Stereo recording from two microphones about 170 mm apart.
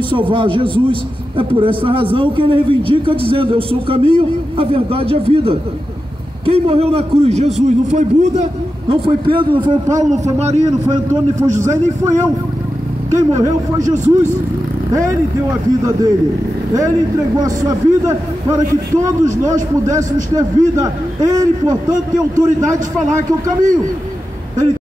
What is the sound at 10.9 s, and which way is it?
A man's voice, 20° right (ahead or behind).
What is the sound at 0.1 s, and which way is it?
A man's voice, 30° right (ahead or behind).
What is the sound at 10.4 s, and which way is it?
A man's voice, 40° right (ahead or behind).